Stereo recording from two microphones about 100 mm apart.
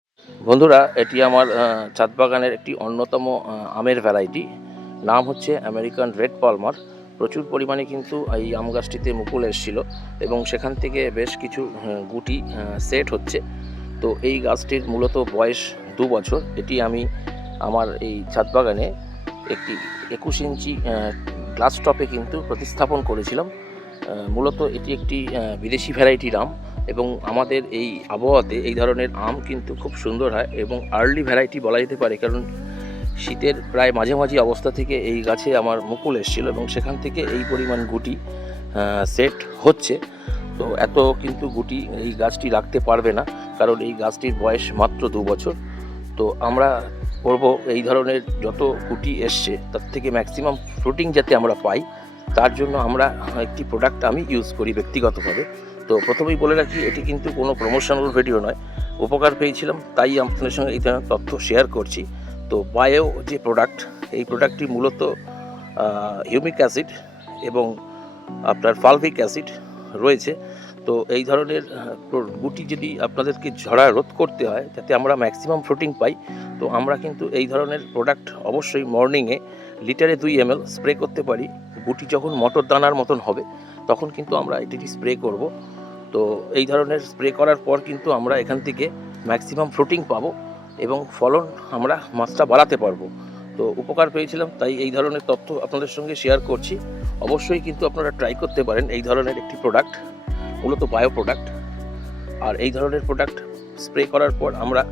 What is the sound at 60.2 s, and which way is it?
Speech, 20° right (ahead or behind).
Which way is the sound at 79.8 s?
35° right (ahead or behind).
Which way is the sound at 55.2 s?
45° right (ahead or behind).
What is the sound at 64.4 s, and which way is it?
A man's voice, 25° right (ahead or behind).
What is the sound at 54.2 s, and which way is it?
Speech, 35° right (ahead or behind).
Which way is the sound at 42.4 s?
10° right (ahead or behind).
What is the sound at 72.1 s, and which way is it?
Speech, 10° right (ahead or behind).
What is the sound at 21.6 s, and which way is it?
Speech, 25° right (ahead or behind).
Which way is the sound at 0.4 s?
10° right (ahead or behind).